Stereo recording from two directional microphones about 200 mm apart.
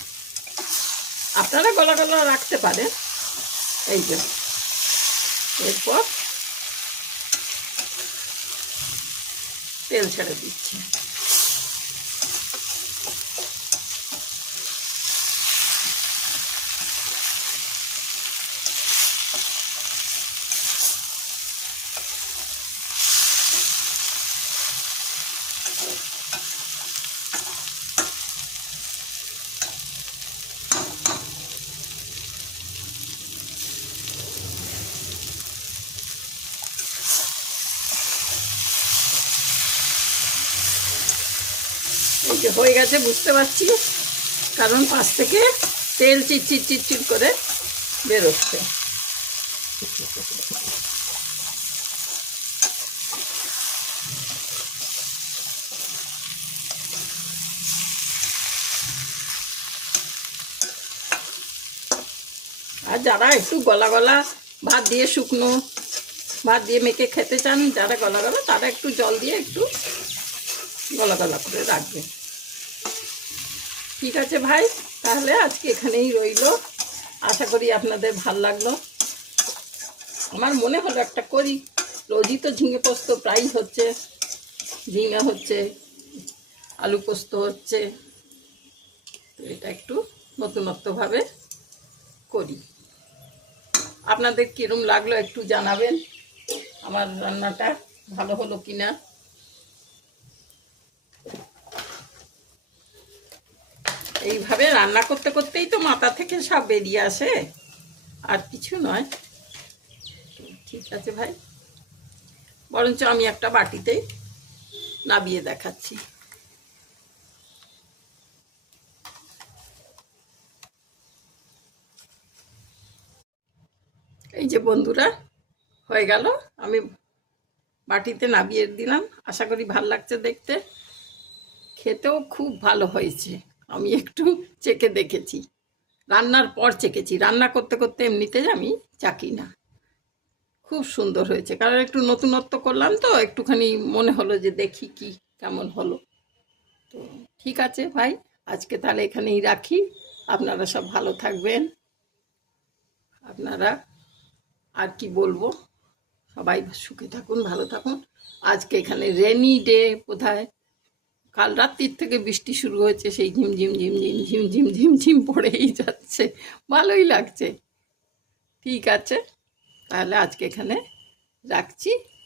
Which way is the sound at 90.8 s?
60° right (ahead or behind).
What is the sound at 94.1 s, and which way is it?
Speech, 60° right (ahead or behind).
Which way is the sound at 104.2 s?
60° right (ahead or behind).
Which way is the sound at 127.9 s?
55° right (ahead or behind).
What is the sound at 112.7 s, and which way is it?
Speech, 60° right (ahead or behind).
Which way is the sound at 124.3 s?
55° right (ahead or behind).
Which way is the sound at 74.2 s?
50° right (ahead or behind).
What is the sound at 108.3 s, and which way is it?
Speech, 60° right (ahead or behind).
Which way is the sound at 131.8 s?
50° right (ahead or behind).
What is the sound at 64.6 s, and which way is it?
Speech, 50° right (ahead or behind).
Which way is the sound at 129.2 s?
55° right (ahead or behind).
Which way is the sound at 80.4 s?
35° right (ahead or behind).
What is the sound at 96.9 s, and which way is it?
Speech, 40° right (ahead or behind).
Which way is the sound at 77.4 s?
40° right (ahead or behind).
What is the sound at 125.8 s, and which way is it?
A woman's voice, 60° right (ahead or behind).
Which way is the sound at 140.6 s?
60° right (ahead or behind).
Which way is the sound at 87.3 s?
60° right (ahead or behind).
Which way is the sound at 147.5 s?
50° right (ahead or behind).